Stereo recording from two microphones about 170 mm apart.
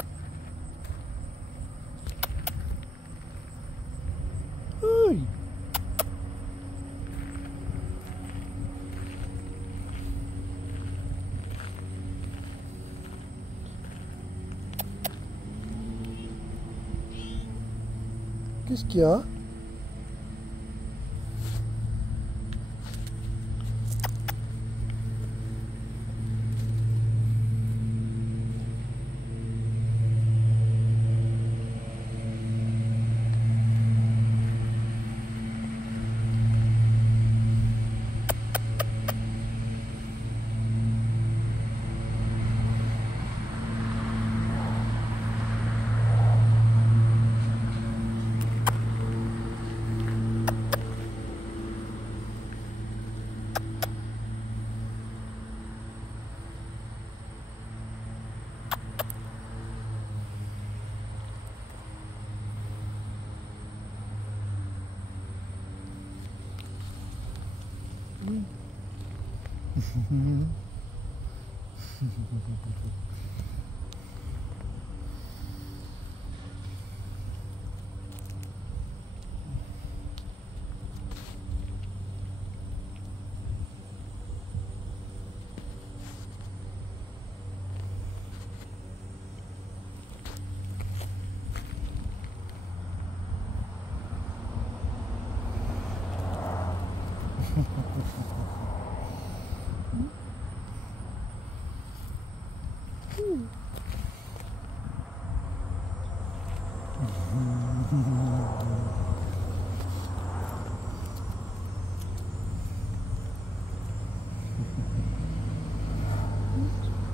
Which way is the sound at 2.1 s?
40° right (ahead or behind).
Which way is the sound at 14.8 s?
50° right (ahead or behind).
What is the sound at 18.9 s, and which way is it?
Speech, 25° right (ahead or behind).